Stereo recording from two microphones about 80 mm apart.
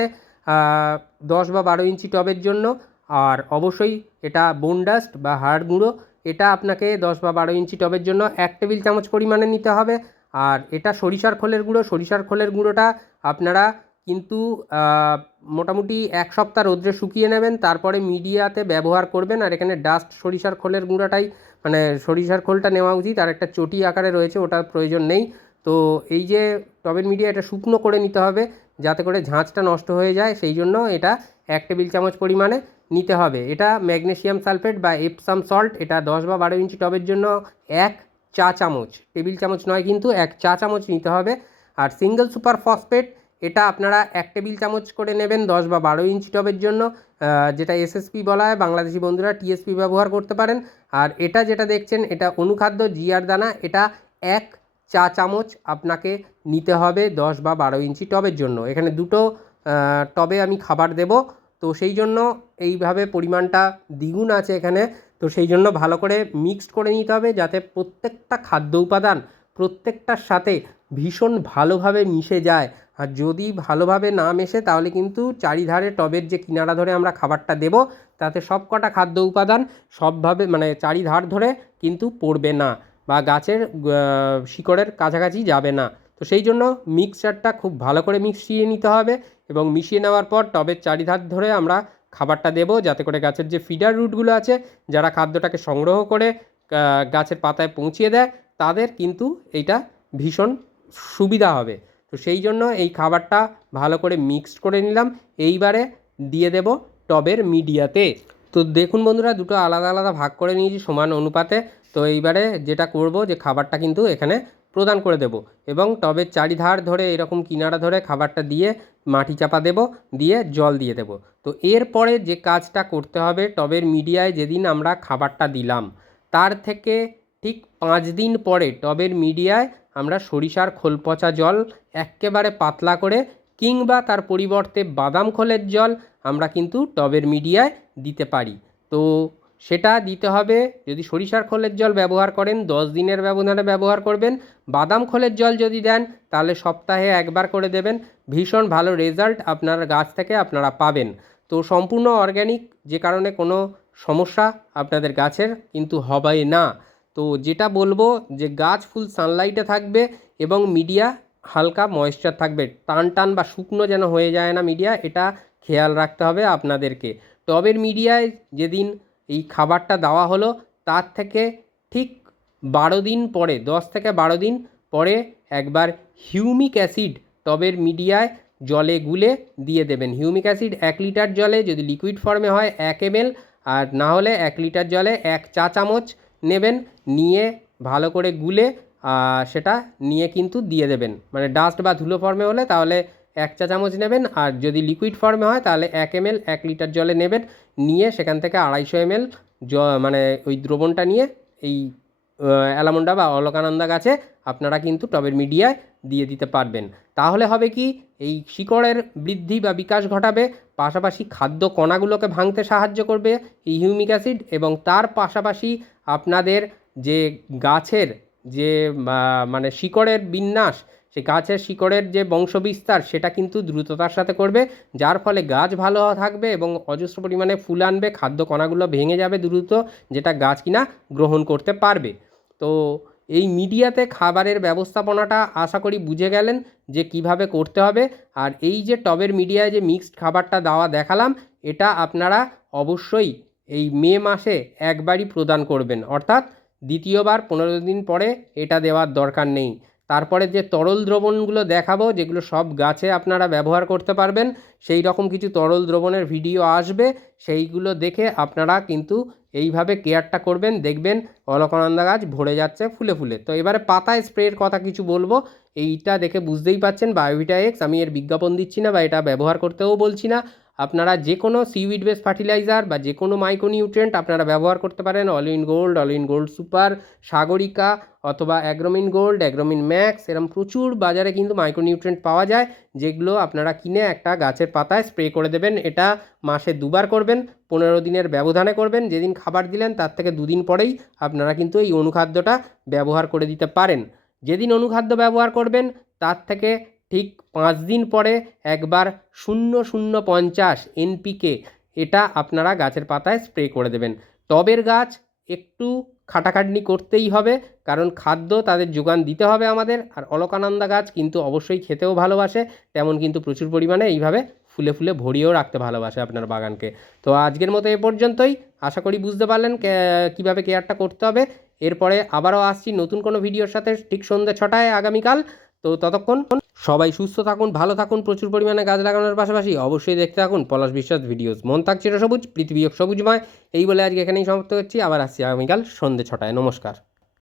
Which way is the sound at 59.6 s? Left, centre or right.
Left.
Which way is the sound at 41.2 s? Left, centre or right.
Left.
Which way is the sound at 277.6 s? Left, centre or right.
Left.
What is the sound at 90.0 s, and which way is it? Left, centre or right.
Speech, left.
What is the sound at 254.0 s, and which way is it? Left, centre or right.
Speech, left.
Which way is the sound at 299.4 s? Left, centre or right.
Centre.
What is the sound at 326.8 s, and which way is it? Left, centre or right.
Speech, left.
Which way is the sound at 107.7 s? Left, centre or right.
Left.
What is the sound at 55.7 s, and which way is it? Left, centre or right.
Speech, left.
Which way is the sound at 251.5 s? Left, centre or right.
Left.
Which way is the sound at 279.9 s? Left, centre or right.
Left.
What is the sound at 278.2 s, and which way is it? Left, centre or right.
Speech, left.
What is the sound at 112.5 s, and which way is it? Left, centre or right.
Speech, left.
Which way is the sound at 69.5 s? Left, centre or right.
Centre.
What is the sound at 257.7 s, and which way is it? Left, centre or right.
Speech, centre.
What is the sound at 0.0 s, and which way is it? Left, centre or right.
Speech, left.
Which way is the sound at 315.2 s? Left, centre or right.
Centre.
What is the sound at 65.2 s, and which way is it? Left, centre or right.
Speech, left.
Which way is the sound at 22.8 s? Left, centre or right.
Left.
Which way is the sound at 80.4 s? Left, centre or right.
Left.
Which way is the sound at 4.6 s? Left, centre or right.
Centre.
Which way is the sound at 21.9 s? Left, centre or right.
Left.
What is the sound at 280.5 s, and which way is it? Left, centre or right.
Speech, centre.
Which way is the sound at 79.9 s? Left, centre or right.
Left.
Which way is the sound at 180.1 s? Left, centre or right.
Centre.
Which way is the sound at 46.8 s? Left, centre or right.
Left.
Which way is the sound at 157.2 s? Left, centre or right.
Left.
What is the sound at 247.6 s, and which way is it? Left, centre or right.
Speech, centre.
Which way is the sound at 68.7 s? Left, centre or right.
Centre.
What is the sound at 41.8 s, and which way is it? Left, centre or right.
Speech, left.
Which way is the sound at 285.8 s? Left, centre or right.
Left.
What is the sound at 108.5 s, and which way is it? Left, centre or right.
Speech, left.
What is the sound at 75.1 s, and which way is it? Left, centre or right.
Speech, left.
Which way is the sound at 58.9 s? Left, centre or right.
Left.